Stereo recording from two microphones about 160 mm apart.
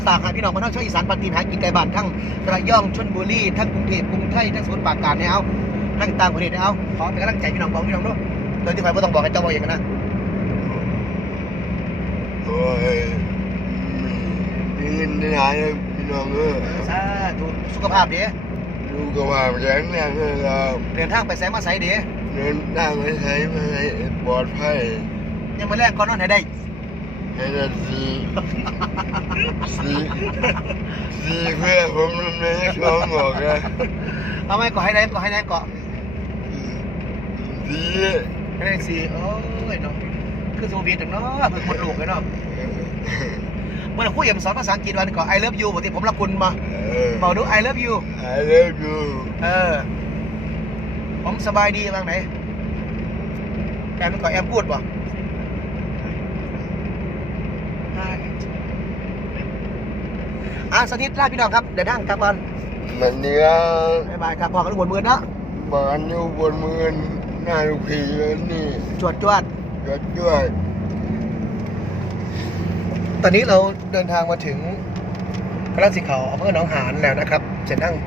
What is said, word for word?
ตากให้พี่น้องมาทั้งชาวอีสานปัตตานีหากินไก่บ้านทั้งระยองชลบุรีทั้งกรุงเทพกรุงไทยทั้งสมุทรปราการเนี่ยเอาทั้งต่างประเทศเนี่ยเอาขอเป็นกำลังใจพี่น้องบอกพี่น้องด้วยโดยที่ใครไม่ต้องบอกให้เจ้าบอกเองนะโอ้ยมีเงินหายเลยพี่น้องเออสาธุสุขภาพดีสุขภาพแข็งแรงเลยครับเดินทางไปไสมาไสดีเดินทางไปไสมาไสปลอดภัยยังมาแรกก่อนนอนให้ได้ให้ได้สีสีสีเพื่อผมมันไม่ให้ท้องออกเลยเอาไหมก่อให้ได้ก่อให้ได้ก่อสีให้ได้สีโอ้ยเนาะคือสมบีถึงเนาะเป็นคนลูกเลยเนาะเมื่อคุยกับสอนภาษาอังกฤษวันก่อน I love you ปกติผมรักคุณมาบอกดู I love you I love you เออผมสบายดีบ้างไหนแอมก่อนแอมพูดป่ะอ่ะสนิทลาพี่น้องครับเดี๋ยวนั่งกลับก่อนเหมือนเนื้อบายบายครับพอกันบนมือนะบานอยู่บนมือหน้าลูกผีนี่จวดจวดจวดจวดตอนนี้เราเดินทางมาถึงพระราชสีเขาอำเภอหนองหานแล้วนะครับเสร็จนั่ง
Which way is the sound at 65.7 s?
5° right (ahead or behind).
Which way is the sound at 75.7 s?
5° right (ahead or behind).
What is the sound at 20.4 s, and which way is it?
Speech, 25° right (ahead or behind).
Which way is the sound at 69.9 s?
10° right (ahead or behind).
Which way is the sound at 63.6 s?
5° left (ahead or behind).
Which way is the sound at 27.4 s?
25° right (ahead or behind).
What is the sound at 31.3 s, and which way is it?
Speech, 25° right (ahead or behind).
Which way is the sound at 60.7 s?
20° right (ahead or behind).